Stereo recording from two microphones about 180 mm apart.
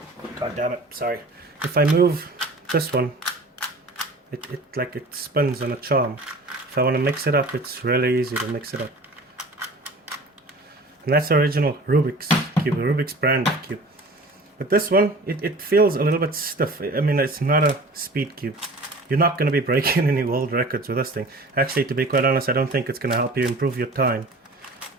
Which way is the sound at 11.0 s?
55° right (ahead or behind).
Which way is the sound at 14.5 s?
55° right (ahead or behind).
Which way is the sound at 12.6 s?
60° right (ahead or behind).